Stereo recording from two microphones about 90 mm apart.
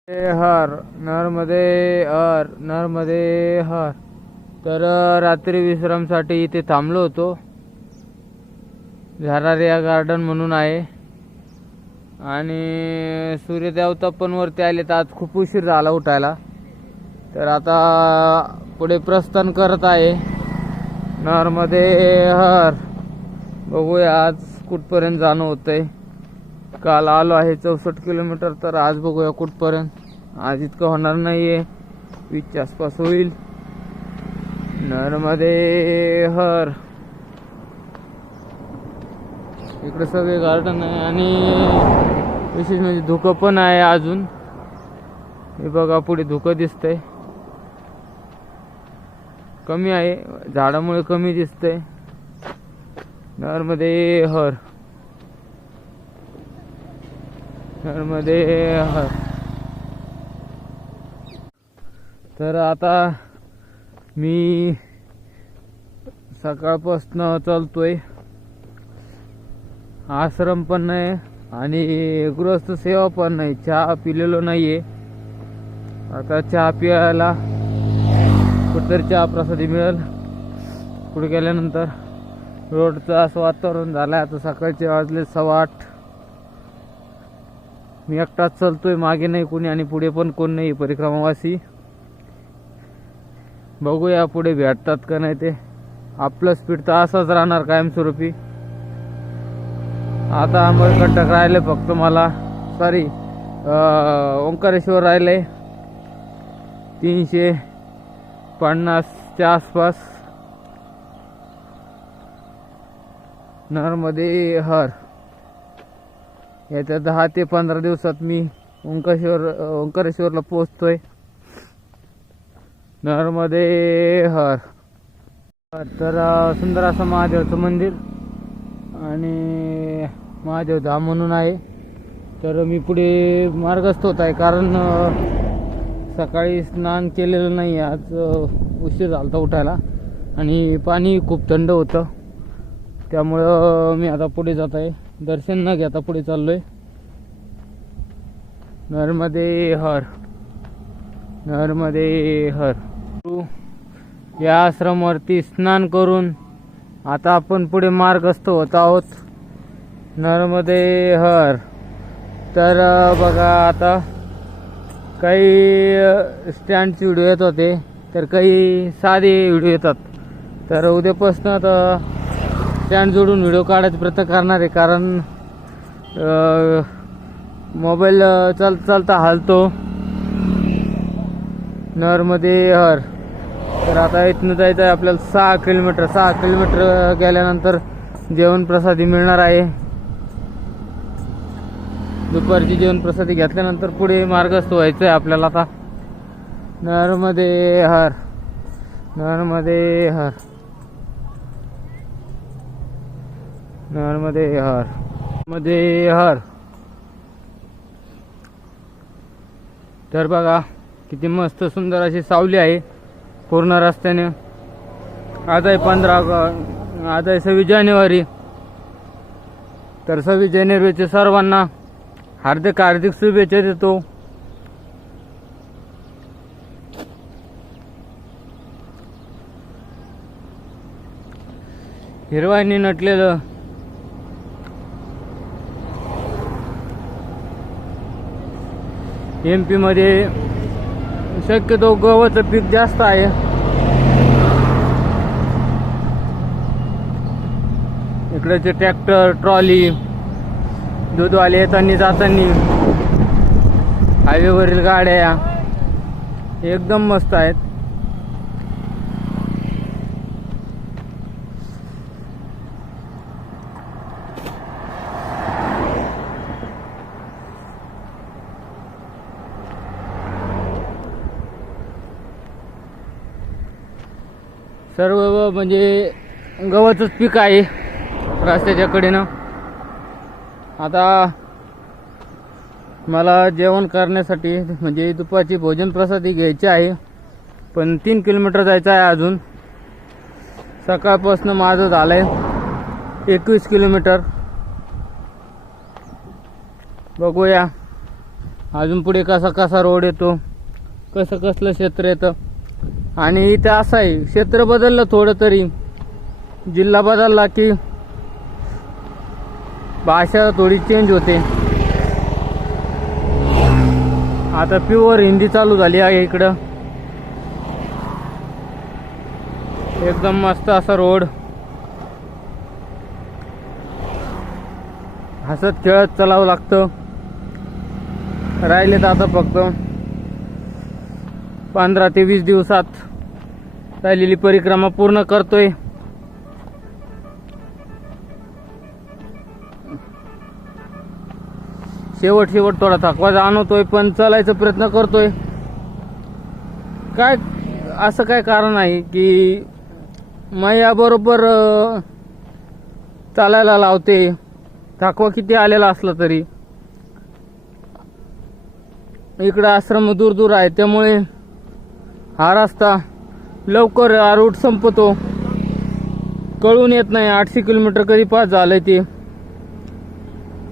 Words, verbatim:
हर नर्मदे हर नर्मदे हर. तर रात्री विश्रामसाठी इथे थांबलो होतो. झारारिया गार्डन म्हणून आहे आणि सूर्यदेवता पण वरती आले. तर आज खूप उशीर झाला उठायला. तर आता पुढे प्रस्थान करत आहे. नर्मदे हर. बघूया आज कुठपर्यंत जाणं होतंय. काल आलो आहे चौसष्ट किलोमीटर. तर आज बघूया कुठपर्यंत. आज इतकं होणार नाहीये, वीसच्या आसपास होईल. नर्मदे हर. इकडे सगळे गार्डन आहे आणि विशेष म्हणजे धुकं पण आहे अजून. हे बघा पुढे धुकं दिसतंय. कमी आहे, झाडामुळे कमी दिसतंय. नर्मदे हर नर्मदे हर. तर आता मी सकाळपासून चालतोय. आश्रम पण नाही आणि गृहस्थ सेवा पण नाही. चहा पिलेलो नाहीये. आता चहा प्यायला कुठतरी चहा प्रसादी मिळेल. पुढे गेल्यानंतर रोडचं असं वातावरण झालं आहे. आता सकाळचे वाजले सव्वा आठ. मी एकटाच चालतोय, मागे नाही कोणी आणि पुढे पण कोण नाही परिक्रमावासी. बघूया पुढे भेटतात का नाही ते. आपलं स्पीड तर असाच राहणार कायमस्वरूपी. आता अमरकंटक राहिले फक्त मला. सॉरी ओंकारेश्वर राहिले तीनशे पन्नासच्या आसपास. नर्मदे हर. येत्या दहा ते पंधरा दिवसात मी ओंकारेश्वर ओंकारेश्वरला पोहोचतोय. नर्मदे हर. तर सुंदर असं महादेवचं मंदिर आणि महादेव धाम म्हणून आहे. तर मी पुढे मार्गस्थ होत आहे कारण सकाळी स्नान केलेलं नाही. आज उशीर झाला उठायला आणि पाणी खूप थंड होतं. त्यामुळं मी आता पुढे जात आहे. दर्शन न घेता पुढे चाललोय. नर्मदे हर नर्मदे हर. या आश्रमावरती स्नान करून आता आपण पुढे मार्गस्थ होत आहोत. नर्मदे हर. तर बघा आता काही स्टँडचे व्हिडिओ येत होते तर काही साधे व्हिडिओ येतात. तर उद्यापासून आता स्टँड जोडून व्हिडिओ काढायचा प्रयत्न करणार आहे कारण मोबाईल चालता चालता हालतो. नर्मदे हर. तर आता इथनं जायचं आहे आपल्याला सहा किलोमीटर. सहा किलोमीटर गेल्यानंतर जेवण प्रसादी मिळणार आहे. दुपारची जेवण प्रसादी घेतल्यानंतर पुढे मार्गस्थ व्हायचं आहे आपल्याला. आता नर्मदे हर नर्मदे हर. नर्मदे हर नर्मदे हर. तर बघा किती मस्त सुंदर अशी सावली आहे पूर्ण रस्त्याने. आज आहे पंधरा आज आहे सव्वीस जानेवारी. तर सव्वीस जानेवारीचे सर्वांना हार्दिक हार्दिक शुभेच्छा देतो. हिरवाईने नटलेलं एम पी मध्ये शक्यतो गव्हाचं पीक जास्त आहे. इकडचे ट्रॅक्टर ट्रॉली दूधवाले येतानी जातानी हायवेवरील गाड्या एकदम मस्त आहेत. सर्व म्हणजे गव्हाचंच पीक आहे रस्त्याच्या कडेनं. आता मला जेवण करण्यासाठी म्हणजे दुपारची भोजन प्रसादी घ्यायची आहे, पण तीन किलोमीटर जायचं आहे अजून. सकाळपासून माझं झालं आहे एकवीस किलोमीटर. बघूया अजून पुढे कसा कसा रोड येतो, कसं कसलं क्षेत्र येतं. आणि इथे असं आहे क्षेत्र बदललं थोडं तरी, जिल्हा बदलला की भाषा थोडी चेंज होते. आता प्युअर हिंदी चालू झाली आहे इकडं. एकदम मस्त असा रोड, हसत खेळत चालावं लागतं. राहिलेत आता फक्त पंधरा ते वीस दिवसात राहिलेली परिक्रमा पूर्ण करतोय. शेवट शेवट थोडा थकवा जाणवतोय, पण चालायचा प्रयत्न करतोय. काय असं काय कारण आहे की मैया बरोबर चालायला लावते, थकवा किती आलेला असला तरी. इकडे आश्रम दूर दूर आहे, त्यामुळे हा रस्ता लवकर हा रूट संपतो, कळून येत नाही. आठशे किलोमीटर कधी पास झालंय ते.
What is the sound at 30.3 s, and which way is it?
A man's voice, 30° right (ahead or behind).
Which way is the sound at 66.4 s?
30° right (ahead or behind).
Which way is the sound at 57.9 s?
20° right (ahead or behind).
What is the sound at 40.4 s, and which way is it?
Speech, 85° right.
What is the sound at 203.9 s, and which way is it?
Speech, 20° right (ahead or behind).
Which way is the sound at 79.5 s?
25° right (ahead or behind).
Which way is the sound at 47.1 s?
55° right (ahead or behind).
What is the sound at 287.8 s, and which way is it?
Speech, 25° right (ahead or behind).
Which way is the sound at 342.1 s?
30° right (ahead or behind).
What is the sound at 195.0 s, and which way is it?
Speech, 20° right (ahead or behind).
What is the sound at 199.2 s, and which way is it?
Speech, 35° right (ahead or behind).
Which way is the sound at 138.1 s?
55° right (ahead or behind).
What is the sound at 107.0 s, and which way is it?
A man's voice, 30° right (ahead or behind).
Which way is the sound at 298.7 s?
65° right (ahead or behind).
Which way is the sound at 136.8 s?
40° right (ahead or behind).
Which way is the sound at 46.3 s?
15° right (ahead or behind).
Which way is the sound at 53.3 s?
25° right (ahead or behind).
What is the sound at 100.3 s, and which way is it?
A man's voice, 20° right (ahead or behind).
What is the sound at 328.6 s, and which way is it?
Speech, 30° right (ahead or behind).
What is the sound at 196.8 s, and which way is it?
Speech, 40° right (ahead or behind).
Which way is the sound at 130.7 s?
40° right (ahead or behind).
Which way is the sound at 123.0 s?
20° right (ahead or behind).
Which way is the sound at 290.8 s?
30° right (ahead or behind).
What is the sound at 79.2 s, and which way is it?
Speech, 45° right (ahead or behind).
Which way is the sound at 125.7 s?
30° right (ahead or behind).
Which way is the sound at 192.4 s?
60° right (ahead or behind).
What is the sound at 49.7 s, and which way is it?
A man's voice, 20° right (ahead or behind).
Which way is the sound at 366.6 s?
50° right (ahead or behind).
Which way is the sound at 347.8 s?
30° right (ahead or behind).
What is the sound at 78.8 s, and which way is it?
A man's voice, 30° right (ahead or behind).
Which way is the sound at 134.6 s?
65° right (ahead or behind).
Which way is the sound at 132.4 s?
90° right.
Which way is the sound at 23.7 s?
25° right (ahead or behind).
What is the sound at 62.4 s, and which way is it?
A man's voice, 35° right (ahead or behind).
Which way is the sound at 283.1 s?
30° right (ahead or behind).